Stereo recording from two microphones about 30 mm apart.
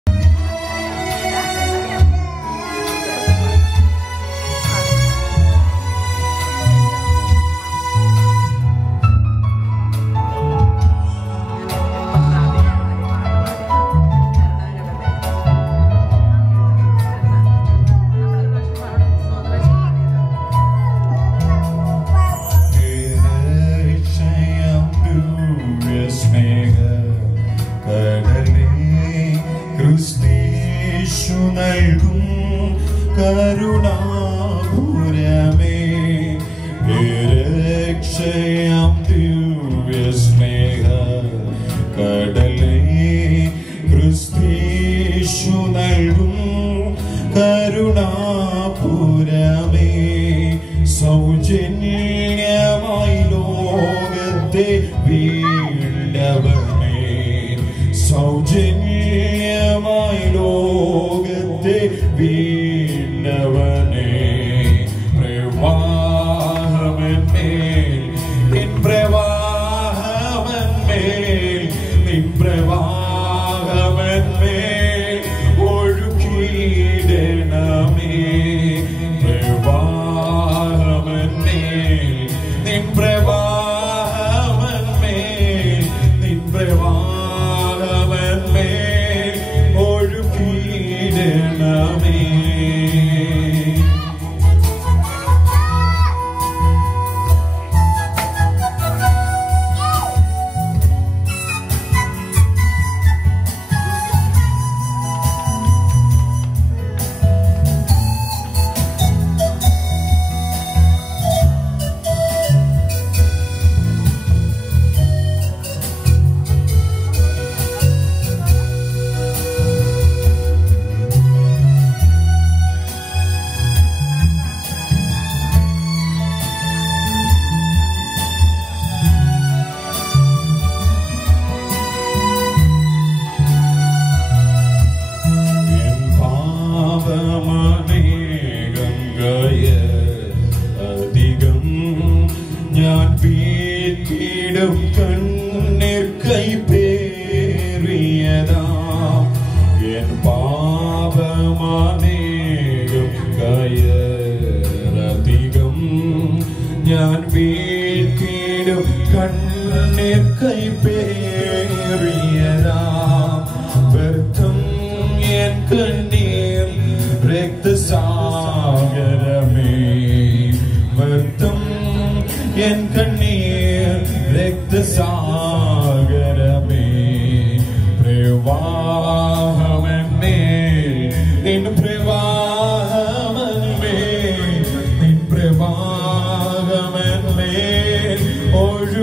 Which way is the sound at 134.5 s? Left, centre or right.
Centre.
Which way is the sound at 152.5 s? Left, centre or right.
Centre.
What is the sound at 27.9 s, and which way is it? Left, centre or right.
Music, centre.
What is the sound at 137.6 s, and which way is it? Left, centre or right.
Music, left.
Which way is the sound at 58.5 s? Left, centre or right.
Centre.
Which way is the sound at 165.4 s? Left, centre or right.
Centre.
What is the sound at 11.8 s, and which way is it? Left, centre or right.
Music, centre.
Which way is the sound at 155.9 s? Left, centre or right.
Centre.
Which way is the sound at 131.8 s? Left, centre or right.
Centre.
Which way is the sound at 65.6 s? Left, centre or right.
Centre.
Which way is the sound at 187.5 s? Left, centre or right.
Centre.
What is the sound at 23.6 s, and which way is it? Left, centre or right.
Music, centre.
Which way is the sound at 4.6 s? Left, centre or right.
Centre.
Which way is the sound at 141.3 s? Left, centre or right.
Centre.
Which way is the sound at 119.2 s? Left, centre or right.
Centre.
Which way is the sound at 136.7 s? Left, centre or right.
Left.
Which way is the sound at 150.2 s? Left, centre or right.
Centre.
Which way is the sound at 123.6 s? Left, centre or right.
Centre.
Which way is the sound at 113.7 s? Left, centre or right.
Centre.